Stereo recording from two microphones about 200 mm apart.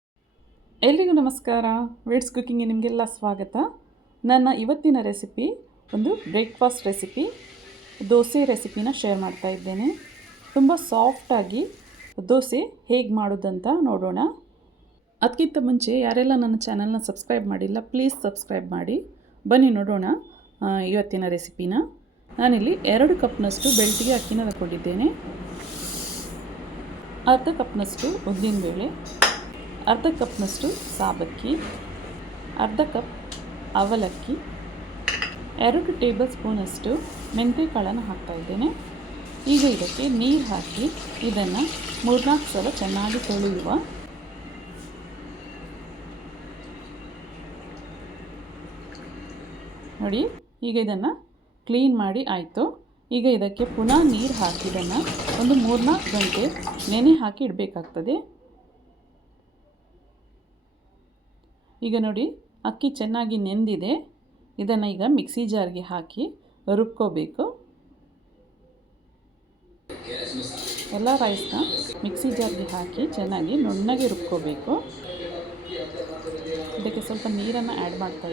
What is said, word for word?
ಎಲ್ರಿಗೂ ನಮಸ್ಕಾರ. ವೇಡ್ಸ್ ಕುಕ್ಕಿಂಗ್ಗೆ ನಿಮಗೆಲ್ಲ ಸ್ವಾಗತ. ನನ್ನ ಇವತ್ತಿನ ರೆಸಿಪಿ ಒಂದು ಬ್ರೇಕ್ಫಾಸ್ಟ್ ರೆಸಿಪಿ, ದೋಸೆ ರೆಸಿಪಿನ ಶೇರ್ ಮಾಡ್ತಾ ಇದ್ದೇನೆ. ತುಂಬ ಸಾಫ್ಟಾಗಿ ದೋಸೆ ಹೇಗೆ ಮಾಡೋದಂತ ನೋಡೋಣ. ಅದಕ್ಕಿಂತ ಮುಂಚೆ ಯಾರೆಲ್ಲ ನನ್ನ ಚಾನಲ್ನ ಸಬ್ಸ್ಕ್ರೈಬ್ ಮಾಡಿಲ್ಲ, ಪ್ಲೀಸ್ ಸಬ್ಸ್ಕ್ರೈಬ್ ಮಾಡಿ. ಬನ್ನಿ ನೋಡೋಣ ಇವತ್ತಿನ ರೆಸಿಪಿನ. ನಾನಿಲ್ಲಿ ಎರಡು ಕಪ್ನಷ್ಟು ಬೆಳ್ತಿಗೆ ಅಕ್ಕಿನ ತಗೊಂಡಿದ್ದೇನೆ, ಅರ್ಧ ಕಪ್ನಷ್ಟು ಉದ್ದಿನಬೇಳೆ, ಅರ್ಧ ಕಪ್ನಷ್ಟು ಸಾಬಕ್ಕಿ, ಅರ್ಧ ಕಪ್ ಅವಲಕ್ಕಿ, ಎರಡು ಟೇಬಲ್ ಸ್ಪೂನಷ್ಟು ಮೆಂತ್ಯ ಕಾಳನ್ನು ಹಾಕ್ತಾಯಿದ್ದೇನೆ. ಈಗ ಇದಕ್ಕೆ ನೀರು ಹಾಕಿ ಇದನ್ನು ಮೂರ್ನಾಲ್ಕು ಸಲ ಚೆನ್ನಾಗಿ ತೊಳೆಯುವ. ನೋಡಿ, ಈಗ ಇದನ್ನು ಕ್ಲೀನ್ ಮಾಡಿ ಆಯಿತು. ಈಗ ಇದಕ್ಕೆ ಪುನಃ ನೀರು ಹಾಕಿ ಇದನ್ನು ಒಂದು ಮೂರ್ನಾಲ್ಕು ಗಂಟೆ ನೆನೆ ಹಾಕಿ ಇಡಬೇಕಾಗ್ತದೆ. ಈಗ ನೋಡಿ, ಅಕ್ಕಿ ಚೆನ್ನಾಗಿ ನೆಂದಿದೆ. ಇದನ್ನು ಈಗ ಮಿಕ್ಸಿ ಜಾರ್ಗೆ ಹಾಕಿ ರುಬ್ಕೋಬೇಕು. ಎಲ್ಲ ರೈಸ್ನ ಮಿಕ್ಸಿ ಜಾರ್ಗೆ ಹಾಕಿ ಚೆನ್ನಾಗಿ ನುಣ್ಣಗೆ ರುಬ್ಕೋಬೇಕು. ಇದಕ್ಕೆ ಸ್ವಲ್ಪ ನೀರನ್ನು ಆ್ಯಡ್ ಮಾಡ್ತಾ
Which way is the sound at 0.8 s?
25° right (ahead or behind).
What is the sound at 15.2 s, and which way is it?
Speech, 35° right (ahead or behind).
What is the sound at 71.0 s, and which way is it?
A woman's voice, 30° right (ahead or behind).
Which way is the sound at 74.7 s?
35° right (ahead or behind).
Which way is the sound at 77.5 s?
25° right (ahead or behind).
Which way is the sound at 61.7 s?
25° right (ahead or behind).